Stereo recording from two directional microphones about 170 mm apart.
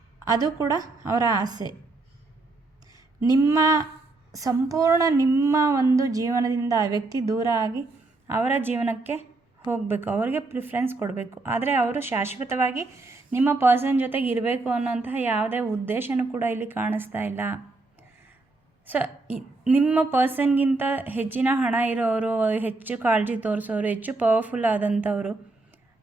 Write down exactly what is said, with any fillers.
ಅದು ಕೂಡ ಅವರ ಆಸೆ. ನಿಮ್ಮ ಸಂಪೂರ್ಣ ನಿಮ್ಮ ಒಂದು ಜೀವನದಿಂದ ಆ ವ್ಯಕ್ತಿ ದೂರ ಆಗಿ ಅವರ ಜೀವನಕ್ಕೆ ಹೋಗಬೇಕು, ಅವರಿಗೆ ಪ್ರಿಫರೆನ್ಸ್ ಕೊಡಬೇಕು. ಆದರೆ ಅವರು ಶಾಶ್ವತವಾಗಿ ನಿಮ್ಮ ಪರ್ಸನ್ ಜೊತೆಗೆ ಇರಬೇಕು ಅನ್ನೋಂತಹ ಯಾವುದೇ ಉದ್ದೇಶನೂ ಕೂಡ ಇಲ್ಲಿ ಕಾಣಿಸ್ತಾ ಇಲ್ಲ. ಸೊ ನಿಮ್ಮ ಪರ್ಸನ್ಗಿಂತ ಹೆಚ್ಚಿನ ಹಣ ಇರೋರು, ಹೆಚ್ಚು ಕಾಳಜಿ ತೋರಿಸೋರು, ಹೆಚ್ಚು ಪವರ್ಫುಲ್ ಆದಂಥವರು,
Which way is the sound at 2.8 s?
20° right (ahead or behind).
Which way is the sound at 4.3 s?
20° right (ahead or behind).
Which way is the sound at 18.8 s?
10° right (ahead or behind).